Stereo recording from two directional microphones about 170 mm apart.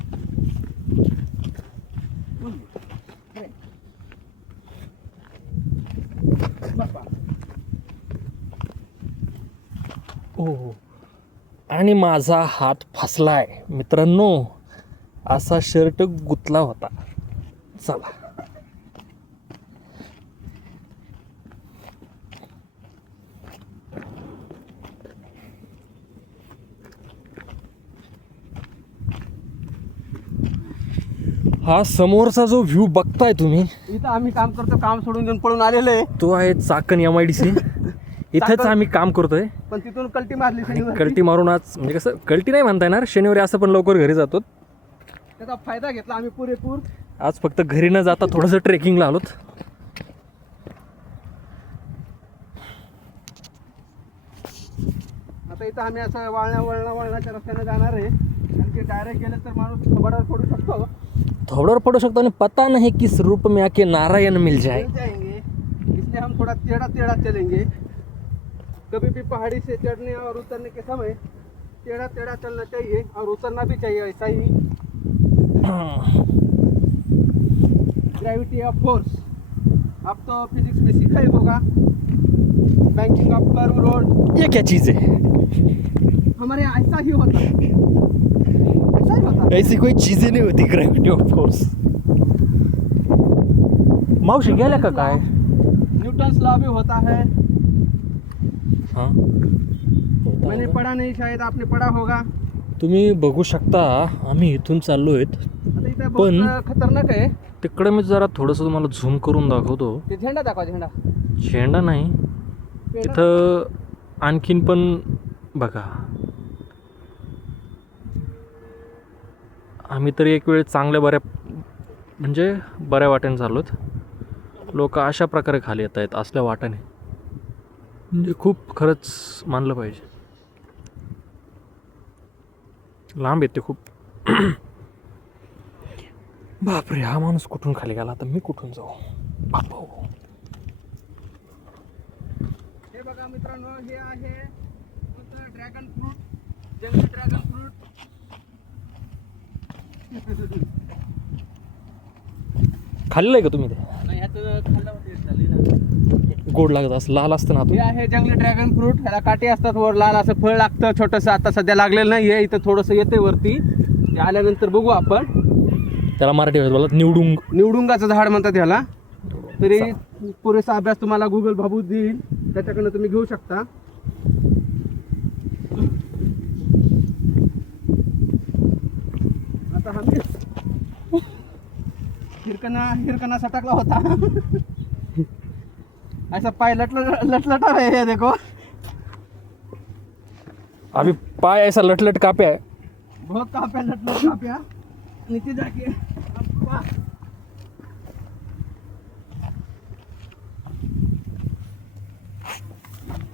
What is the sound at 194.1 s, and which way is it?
Speech, 20° right (ahead or behind).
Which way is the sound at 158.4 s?
35° right (ahead or behind).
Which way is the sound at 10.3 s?
45° right (ahead or behind).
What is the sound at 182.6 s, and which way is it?
Speech, 40° right (ahead or behind).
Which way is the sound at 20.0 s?
25° right (ahead or behind).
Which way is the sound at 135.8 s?
5° left (ahead or behind).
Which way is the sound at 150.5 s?
60° left (ahead or behind).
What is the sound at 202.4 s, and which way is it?
Zipper, 60° left (ahead or behind).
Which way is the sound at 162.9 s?
20° right (ahead or behind).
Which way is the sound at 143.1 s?
55° right (ahead or behind).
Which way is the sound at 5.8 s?
55° left (ahead or behind).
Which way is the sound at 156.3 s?
35° right (ahead or behind).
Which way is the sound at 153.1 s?
35° right (ahead or behind).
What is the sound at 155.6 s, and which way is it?
Clip-clop, 60° left (ahead or behind).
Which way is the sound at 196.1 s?
60° left (ahead or behind).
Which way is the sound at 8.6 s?
45° left (ahead or behind).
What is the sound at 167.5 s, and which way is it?
Speech, 10° right (ahead or behind).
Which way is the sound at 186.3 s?
15° right (ahead or behind).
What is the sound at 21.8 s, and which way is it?
Biting, 55° left (ahead or behind).